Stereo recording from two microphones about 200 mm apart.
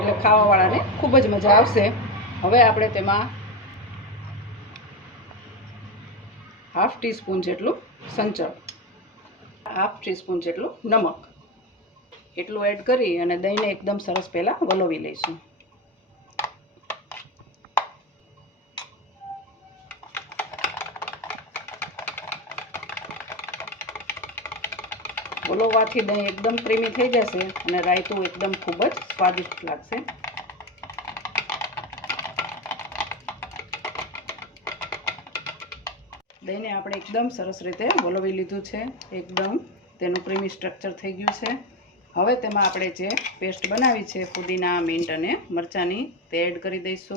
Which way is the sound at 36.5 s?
50° left (ahead or behind).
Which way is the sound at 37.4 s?
55° left (ahead or behind).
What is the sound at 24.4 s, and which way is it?
Music, 10° left (ahead or behind).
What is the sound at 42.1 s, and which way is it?
Speech, 50° left (ahead or behind).